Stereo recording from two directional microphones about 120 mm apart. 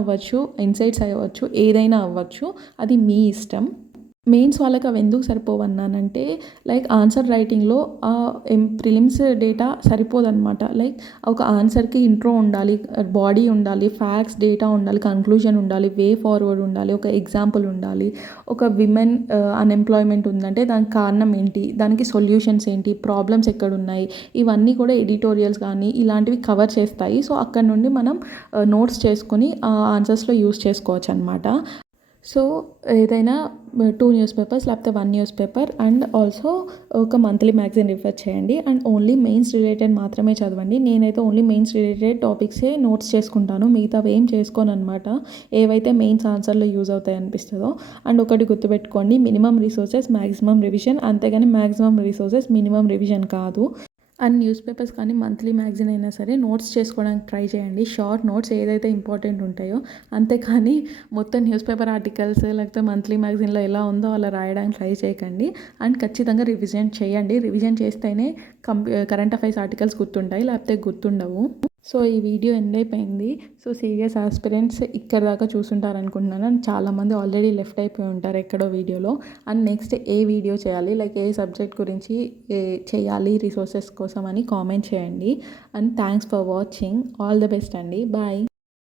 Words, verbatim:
అవ్వచ్చు, ఇన్సైడ్స్ అవ్వచ్చు, ఏదైనా అవ్వచ్చు, అది మీ ఇష్టం. మెయిన్స్ వాళ్ళకి అవి ఎందుకు సరిపోవన్నానంటే like answer రైటింగ్లో prelims data సరిపోదన్నమాట. Like ఒక ఆన్సర్కి ఇంట్రో ఉండాలి, బాడీ ఉండాలి, ఫ్యాక్ట్స్ డేటా ఉండాలి, కన్క్లూజన్ ఉండాలి, వే ఫార్వర్డ్ ఉండాలి, ఒక ఎగ్జాంపుల్ ఉండాలి. ఒక విమెన్ అన్ఎంప్లాయ్మెంట్ ఉందంటే దానికి కారణం ఏంటి, దానికి సొల్యూషన్స్ ఏంటి, ప్రాబ్లమ్స్ ఎక్కడున్నాయి, ఇవన్నీ కూడా ఎడిటోరియల్స్ కానీ ఇలాంటివి కవర్ చేస్తాయి. సో అక్కడ నుండి మనం నోట్స్ చేసుకొని ఆ ఆన్సర్స్లో యూస్ చేసుకోవచ్చు అనమాట. సో ఏదైనా టూ న్యూస్ పేపర్స్ లేకపోతే one news paper and also ఒక మంత్లీ మ్యాగజైన్ రిఫర్ చేయండి. అండ్ ఓన్లీ మెయిన్స్ రిలేటెడ్ మాత్రమే చదవండి. నేనైతే ఓన్లీ మెయిన్స్ రిలేటెడ్ టాపిక్సే నోట్స్ చేసుకుంటాను, మిగతా ఏం చేసుకోను అనమాట. ఏవైతే మెయిన్స్ ఆన్సర్లో యూజ్ అవుతాయి అనిపిస్తుందో. అండ్ ఒకటి గుర్తుపెట్టుకోండి, మినిమం రిసోర్సెస్ మ్యాక్సిమం రివిజన్, అంతేగాని మ్యాక్సిమం రిసోర్సెస్ మినిమం రివిజన్ కాదు. అండ్ న్యూస్ పేపర్స్ కానీ మంత్లీ మ్యాగజైన్ అయినా సరే నోట్స్ చేసుకోవడానికి ట్రై చేయండి, షార్ట్ నోట్స్ ఏదైతే ఇంపార్టెంట్ ఉంటాయో. అంతేకాని మొత్తం న్యూస్ పేపర్ ఆర్టికల్స్ లేకపోతే మంత్లీ మ్యాగజైన్లో ఎలా ఉందో అలా రాయడానికి ట్రై చేయకండి. అండ్ ఖచ్చితంగా రివిజన్ చేయండి, రివిజన్ చేస్తేనే కంప్యూ కరెంట్ అఫైర్స్ ఆర్టికల్స్ గుర్తుంటాయి, లేకపోతే గుర్తుండవు. సో ఈ వీడియో ఎండ్ అయిపోయింది. సో సీరియస్ ఆస్పిరెంట్స్ ఇక్కడ దాకా చూసుంటారు అనుకుంటున్నాను. అండ్ చాలామంది ఆల్రెడీ లెఫ్ట్ అయిపోయి ఉంటారు ఎక్కడో వీడియోలో. అండ్ నెక్స్ట్ ఏ వీడియో చేయాలి, లైక్ ఏ సబ్జెక్ట్ గురించి చేయాలి రిసోర్సెస్ కోసం అని కామెంట్ చేయండి. And thanks for watching. All the best అండి. బాయ్.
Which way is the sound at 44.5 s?
45° right (ahead or behind).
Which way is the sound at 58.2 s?
30° right (ahead or behind).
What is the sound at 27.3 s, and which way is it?
A woman's voice, 35° right (ahead or behind).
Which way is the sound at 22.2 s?
35° right (ahead or behind).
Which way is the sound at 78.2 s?
65° right (ahead or behind).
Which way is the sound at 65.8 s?
40° right (ahead or behind).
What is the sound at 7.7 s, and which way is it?
A woman's voice, 35° right (ahead or behind).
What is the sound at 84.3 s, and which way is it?
A woman's voice, 40° right (ahead or behind).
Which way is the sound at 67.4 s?
20° right (ahead or behind).